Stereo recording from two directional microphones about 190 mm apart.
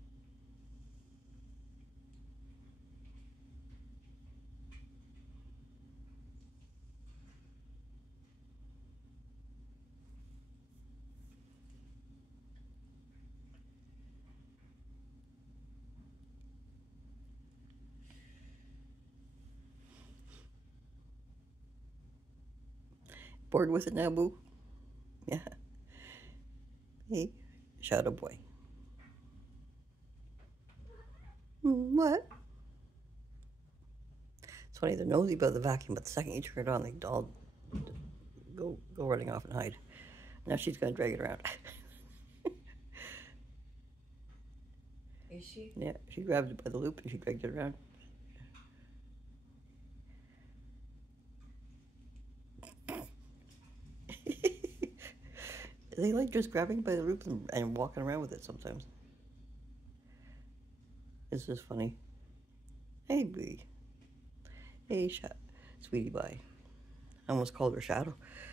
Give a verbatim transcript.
Bored with it now, boo? Yeah. Hey, shadow boy. What? It's funny, they're nosy about the vacuum, but the second you turn it on, they all go, go running off and hide. Now she's going to drag it around. Is she? Yeah, she grabbed it by the loop and she dragged it around. They like just grabbing by the loop and, and walking around with it sometimes. This is funny. Hey, Bee. Hey, Sha Sweetie Bye. I almost called her Shadow.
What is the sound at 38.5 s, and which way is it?
Speech, 15° right (ahead or behind).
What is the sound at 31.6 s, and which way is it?
Speech, 15° right (ahead or behind).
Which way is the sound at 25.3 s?
10° right (ahead or behind).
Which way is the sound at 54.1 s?
10° right (ahead or behind).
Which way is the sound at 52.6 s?
5° right (ahead or behind).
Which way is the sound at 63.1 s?
15° right (ahead or behind).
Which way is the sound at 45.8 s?
15° right (ahead or behind).